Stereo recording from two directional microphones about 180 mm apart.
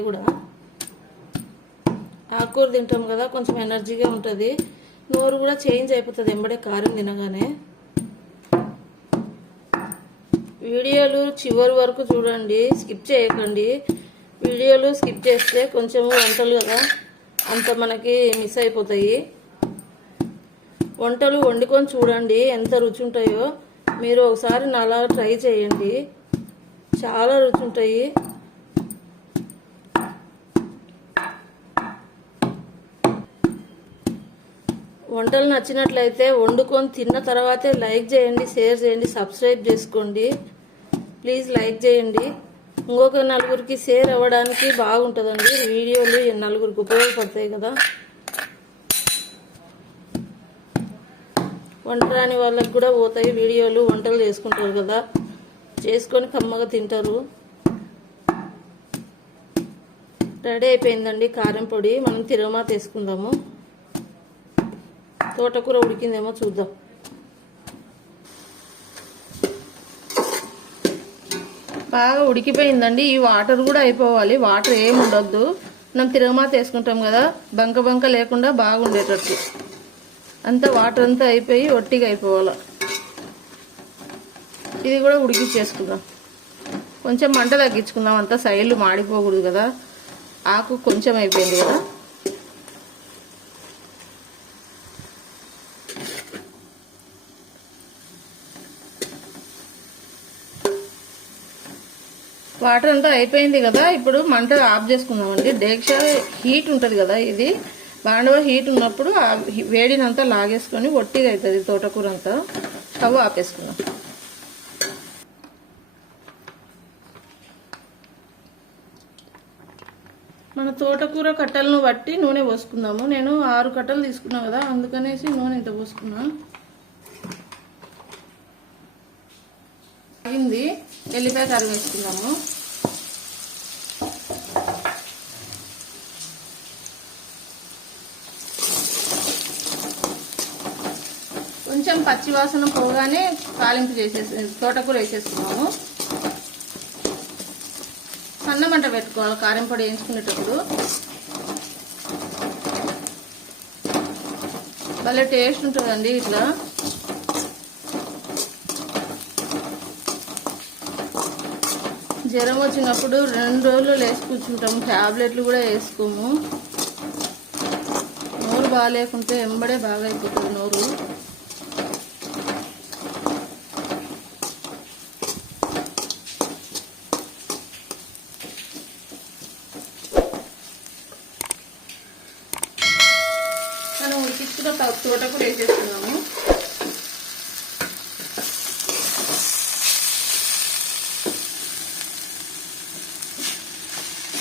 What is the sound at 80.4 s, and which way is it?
Speech, 60° right (ahead or behind).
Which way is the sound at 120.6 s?
65° right (ahead or behind).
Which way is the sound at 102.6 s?
50° right (ahead or behind).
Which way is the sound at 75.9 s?
50° right (ahead or behind).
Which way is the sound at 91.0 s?
55° right (ahead or behind).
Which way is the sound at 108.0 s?
55° right (ahead or behind).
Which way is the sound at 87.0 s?
50° right (ahead or behind).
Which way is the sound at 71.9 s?
55° right (ahead or behind).